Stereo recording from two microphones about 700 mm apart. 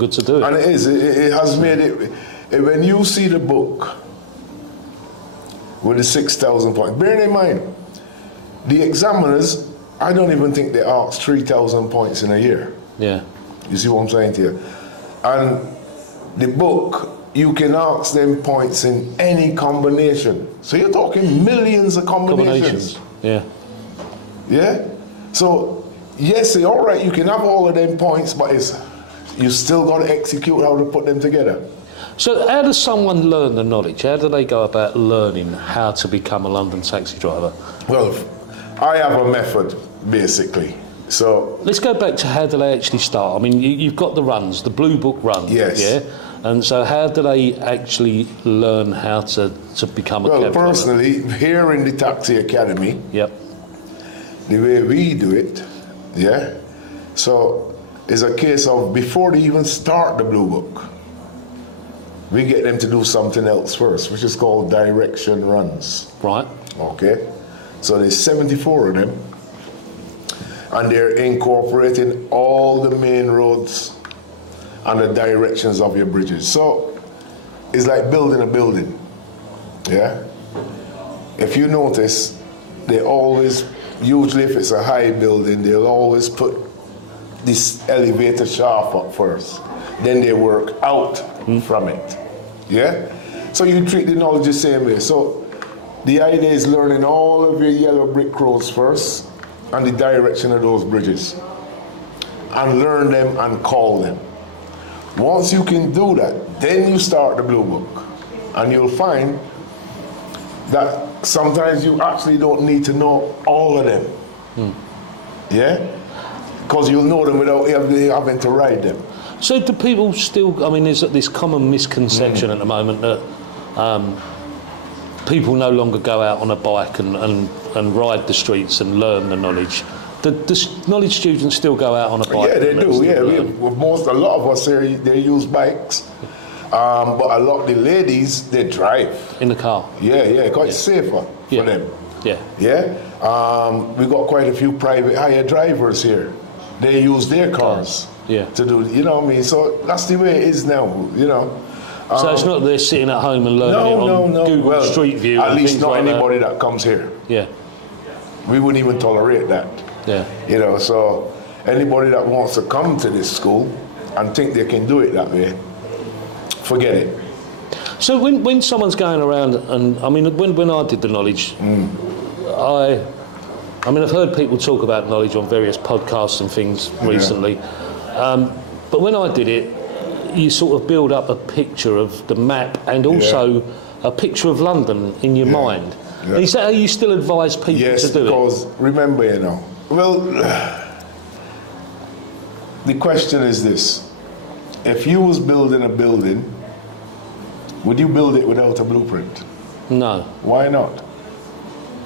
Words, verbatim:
good to do it. And it is. It, it has made it, it. When you see the book with the six thousand points, bearing in mind, the examiners, I don't even think they ask three thousand points in a year. Yeah. You see what I'm saying to you? And the book, you can ask them points in any combination. So you're talking millions of combinations. combinations. Yeah. Yeah? So, yes, all right, you can have all of them points, but it's you still got to execute how to put them together. So how does someone learn the knowledge? How do they go about learning how to become a London taxi driver? Well, I have a method, basically. So let's go back to how do they actually start? I mean, you, you've got the runs, the Blue Book run. Yes. Yeah. And so how do they actually learn how to, to become a well, cab driver? Well, personally, here in the Taxi Academy, yep. the way we do it, yeah, so it's a case of before they even start the Blue Book, we get them to do something else first, which is called direction runs. Right. Okay. So there's seventy-four of them, and they're incorporating all the main roads and the directions of your bridges. So it's like building a building, yeah? If you notice, they always, usually if it's a high building, they'll always put this elevator shaft up first. Then they work out mm. from it, yeah? So you treat the knowledge the same way. So the idea is learning all of your yellow brick roads first and the direction of those bridges, and learn them and call them. Once you can do that, then you start the Blue Book, and you'll find that sometimes you actually don't need to know all of them. Mm. Yeah? Because you'll know them without having to write them. So do people still, I mean, there's this common misconception mm. at the moment that um, people no longer go out on a bike and, and, and ride the streets and learn the knowledge. The, the knowledge students still go out on a bike? Yeah, they do, yeah. We, most, a lot of us here, they use bikes. Um, but a lot of the ladies, they drive. In the car? Yeah, yeah, because yeah. it's safer yeah. for them. Yeah. Yeah? Um, we got quite a few private hire drivers here. They use their cars yeah. to do, you know what I mean? So that's the way it is now, you know. Um, so it's not that they're sitting at home and learning no, it on no, no. Google well, Street View? At least not like anybody that. that comes here. Yeah. We wouldn't even tolerate that. Yeah. You know, so anybody that wants to come to this school and think they can do it that way, forget it. So when, when someone's going around, and I mean, when, when I did the knowledge, mm. I I mean, I've heard people talk about knowledge on various podcasts and things recently, yeah. um, but when I did it, you sort of build up a picture of the map and also yeah. a picture of London in your yeah. mind. Yeah. Is that how you still advise people yes, to do it? Yes, because remember, you know, well, the question is this. If you was building a building, would you build it without a blueprint? No. Why not?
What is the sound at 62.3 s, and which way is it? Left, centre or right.
Speech, left.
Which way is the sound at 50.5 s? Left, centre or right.
Left.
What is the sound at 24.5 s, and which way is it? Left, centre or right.
Speech, left.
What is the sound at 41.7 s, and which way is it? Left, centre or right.
A man's voice, right.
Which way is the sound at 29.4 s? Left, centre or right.
Left.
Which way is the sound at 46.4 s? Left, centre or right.
Right.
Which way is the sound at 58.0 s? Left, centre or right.
Left.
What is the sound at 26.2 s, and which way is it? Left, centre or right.
Speech, left.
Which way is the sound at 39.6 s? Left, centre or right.
Left.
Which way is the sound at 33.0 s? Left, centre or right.
Right.